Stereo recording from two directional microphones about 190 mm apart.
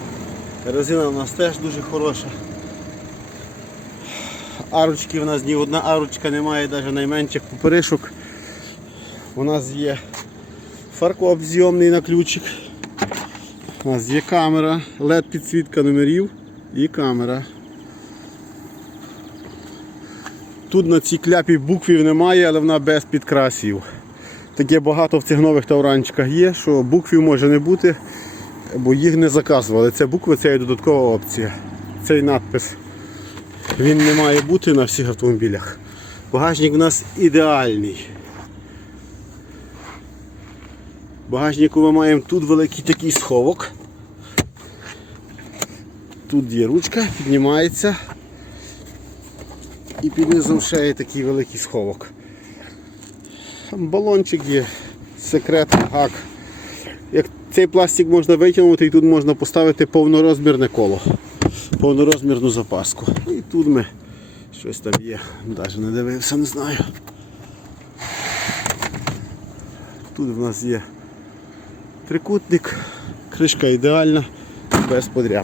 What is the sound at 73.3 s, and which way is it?
Speech, 40° left (ahead or behind).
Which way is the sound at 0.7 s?
10° left (ahead or behind).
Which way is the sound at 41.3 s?
5° left (ahead or behind).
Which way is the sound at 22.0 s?
Centre (ahead or behind).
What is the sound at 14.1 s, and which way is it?
Speech, centre (ahead or behind).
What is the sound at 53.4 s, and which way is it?
Speech, 25° left (ahead or behind).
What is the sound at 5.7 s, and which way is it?
Speech, 5° left (ahead or behind).